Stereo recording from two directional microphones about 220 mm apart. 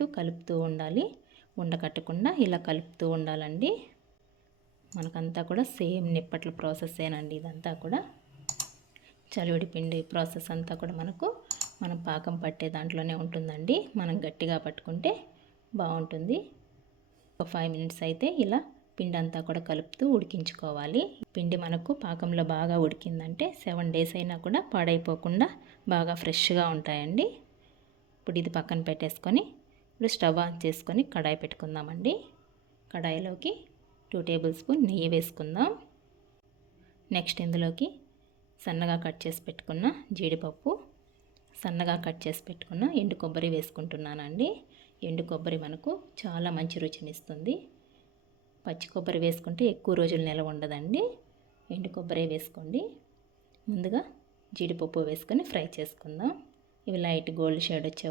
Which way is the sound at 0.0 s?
45° right (ahead or behind).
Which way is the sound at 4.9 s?
45° right (ahead or behind).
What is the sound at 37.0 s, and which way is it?
A woman's voice, 45° right (ahead or behind).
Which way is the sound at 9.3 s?
45° right (ahead or behind).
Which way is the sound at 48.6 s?
45° right (ahead or behind).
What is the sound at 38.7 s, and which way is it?
Speech, 45° right (ahead or behind).